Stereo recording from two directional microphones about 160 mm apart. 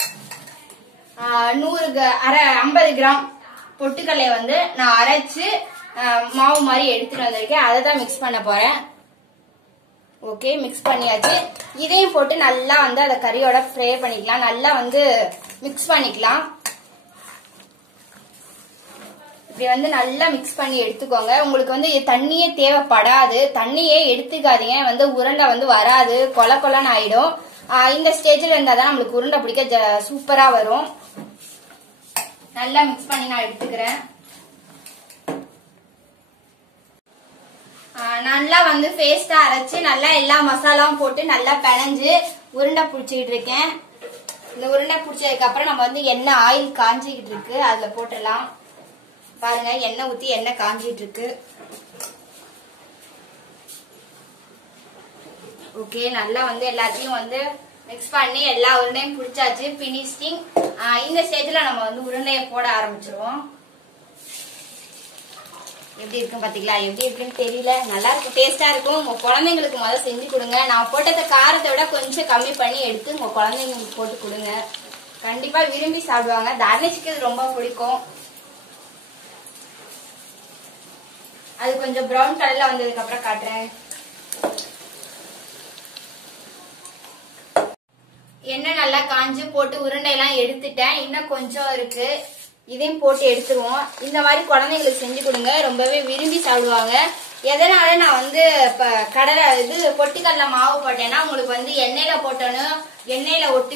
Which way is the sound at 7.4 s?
20° left (ahead or behind).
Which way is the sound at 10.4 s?
35° left (ahead or behind).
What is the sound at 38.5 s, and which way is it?
A woman's voice, centre (ahead or behind).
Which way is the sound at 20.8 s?
20° left (ahead or behind).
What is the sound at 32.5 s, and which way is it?
A woman's voice, 10° left (ahead or behind).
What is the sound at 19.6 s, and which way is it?
A woman's voice, 10° left (ahead or behind).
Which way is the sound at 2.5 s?
10° left (ahead or behind).